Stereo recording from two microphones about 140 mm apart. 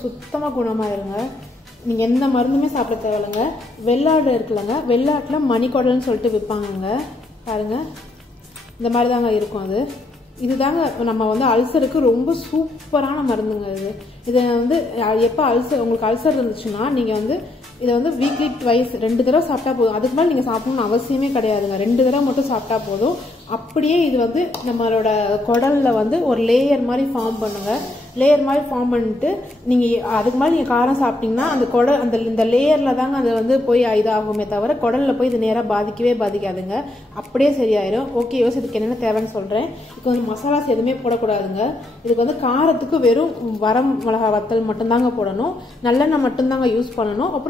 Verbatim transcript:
சுத்தமாக குணமாயிருங்க. நீங்கள் எந்த மருந்துமே சாப்பிட தேவையில்லைங்க. வெள்ளாடு இருக்குல்லங்க, வெள்ளாட்டில் மணிக்குடல்னு சொல்லிட்டு விற்பாங்கங்க. பாருங்கள், இந்த மாதிரி தாங்க இருக்கும். அது இதுதாங்க நம்ம வந்து அல்சருக்கு ரொம்ப சூப்பரான மருந்துங்க. இது இதை வந்து எப்போ அல்சர் உங்களுக்கு அல்சர் இருந்துச்சுன்னா நீங்கள் வந்து இதை வந்து வீக்லி ட்வைஸ் ரெண்டு தடவை சாப்பிட்டா போதும். அதுக்கு மேலே நீங்கள் சாப்பிடணும்னு அவசியமே கிடையாதுங்க. ரெண்டு தடவை மட்டும் சாப்பிட்டா போதும். அப்படியே இது வந்து நம்மளோட குடலில் வந்து ஒரு லேயர் மாதிரி ஃபார்ம் பண்ணுங்க. லேயர் மாதிரி ஃபார்ம் பண்ணிட்டு நீங்கள் அதுக்கு மேலே நீங்கள் காரம் சாப்பிட்டீங்கன்னா அந்த குடல் அந்த இந்த லேயரில் தாங்க அது வந்து போய் இதாகுமே தவிர குடலில் போய் இது நேராக பாதிக்கவே பாதிக்காதுங்க. அப்படியே சரியாயிடும். ஓகே, யோசிச்சுக்கு என்னென்ன தேவைன்னு சொல்கிறேன். இதுக்கு வந்து மசாலாஸ் எதுவுமே போடக்கூடாதுங்க. இதுக்கு வந்து காரத்துக்கு வெறும் வரம் மிளகா வத்தல் மட்டும்தாங்க போடணும். நல்லெண்ணெய் மட்டும்தாங்க யூஸ் பண்ணணும். அப்புறம்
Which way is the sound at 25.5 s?
10° left (ahead or behind).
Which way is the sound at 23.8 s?
50° left (ahead or behind).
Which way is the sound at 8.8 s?
40° left (ahead or behind).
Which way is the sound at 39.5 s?
45° left (ahead or behind).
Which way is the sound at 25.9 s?
Centre (ahead or behind).